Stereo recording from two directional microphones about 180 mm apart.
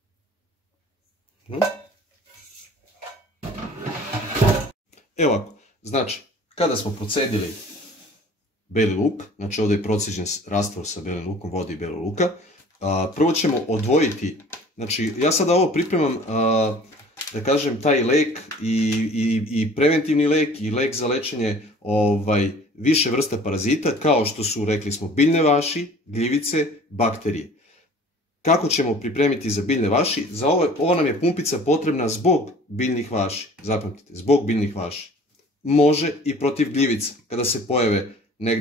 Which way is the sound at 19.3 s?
35° left (ahead or behind).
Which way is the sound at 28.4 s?
40° left (ahead or behind).